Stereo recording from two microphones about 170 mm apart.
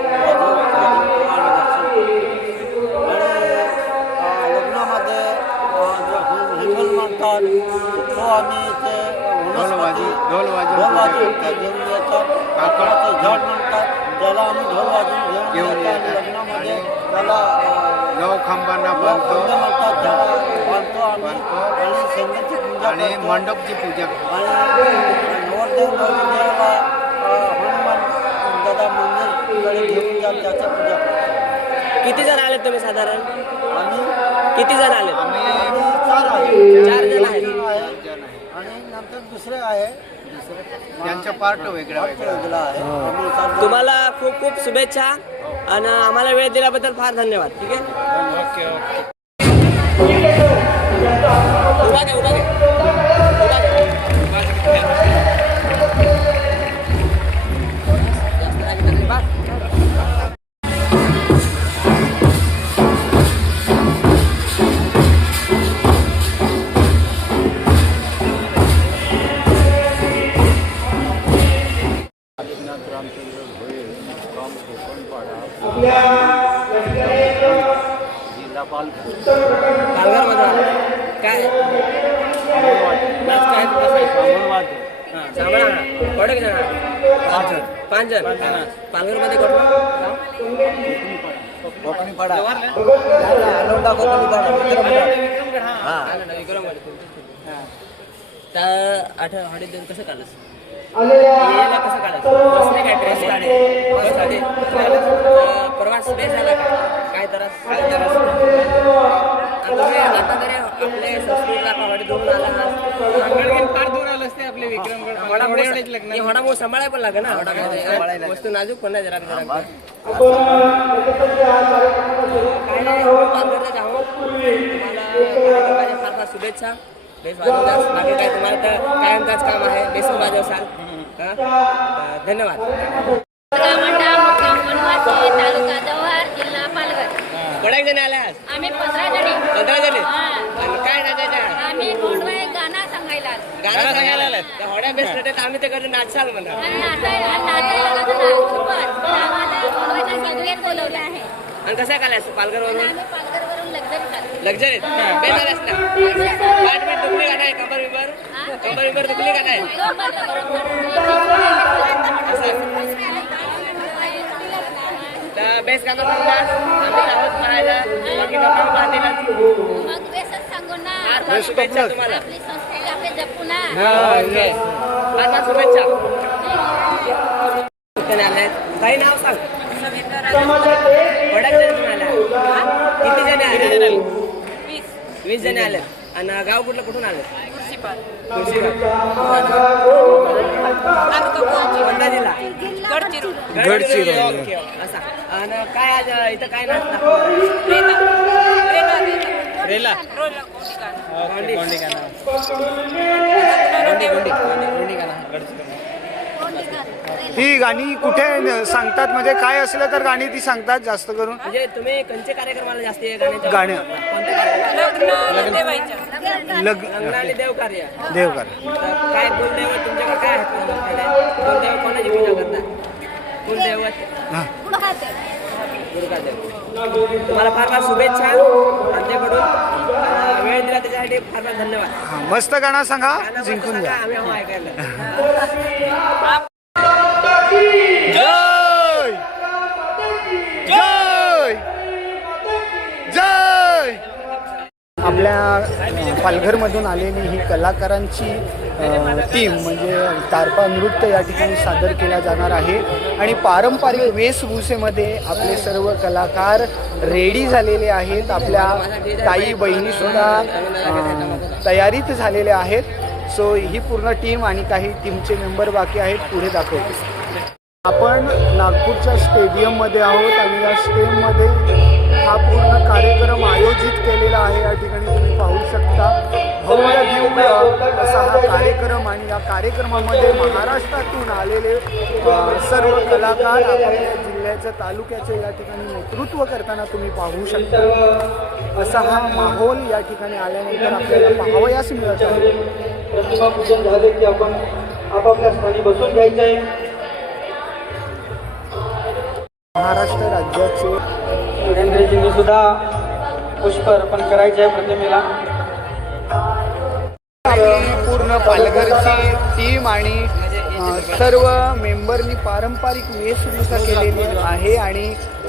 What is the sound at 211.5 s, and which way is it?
Speech, 60° left (ahead or behind).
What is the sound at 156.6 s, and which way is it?
Speech, 55° right (ahead or behind).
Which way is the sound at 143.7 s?
35° right (ahead or behind).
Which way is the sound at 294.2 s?
20° left (ahead or behind).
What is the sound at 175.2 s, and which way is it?
Speech, 90° right.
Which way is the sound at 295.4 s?
10° left (ahead or behind).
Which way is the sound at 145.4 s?
70° right (ahead or behind).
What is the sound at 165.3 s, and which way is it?
Speech, 90° right.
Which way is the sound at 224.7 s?
20° right (ahead or behind).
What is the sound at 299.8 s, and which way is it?
A man's voice, 20° left (ahead or behind).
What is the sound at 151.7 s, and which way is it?
A man's voice, 90° right.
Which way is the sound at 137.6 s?
65° right (ahead or behind).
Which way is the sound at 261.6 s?
Centre (ahead or behind).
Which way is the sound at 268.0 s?
25° left (ahead or behind).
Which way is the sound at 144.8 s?
60° right (ahead or behind).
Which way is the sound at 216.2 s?
15° right (ahead or behind).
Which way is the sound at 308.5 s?
Centre (ahead or behind).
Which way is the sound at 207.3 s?
Centre (ahead or behind).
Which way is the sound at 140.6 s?
65° right (ahead or behind).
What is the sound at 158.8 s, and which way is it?
Speech, 55° right (ahead or behind).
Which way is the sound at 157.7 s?
55° right (ahead or behind).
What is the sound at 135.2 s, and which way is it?
Music, 5° right (ahead or behind).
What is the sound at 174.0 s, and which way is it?
Speech, 10° left (ahead or behind).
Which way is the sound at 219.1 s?
60° left (ahead or behind).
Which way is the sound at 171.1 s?
90° right.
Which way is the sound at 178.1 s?
55° left (ahead or behind).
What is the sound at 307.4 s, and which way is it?
Music, centre (ahead or behind).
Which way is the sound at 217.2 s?
60° left (ahead or behind).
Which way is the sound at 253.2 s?
Centre (ahead or behind).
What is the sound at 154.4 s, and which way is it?
A man's voice, 55° right (ahead or behind).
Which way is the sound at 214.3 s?
20° right (ahead or behind).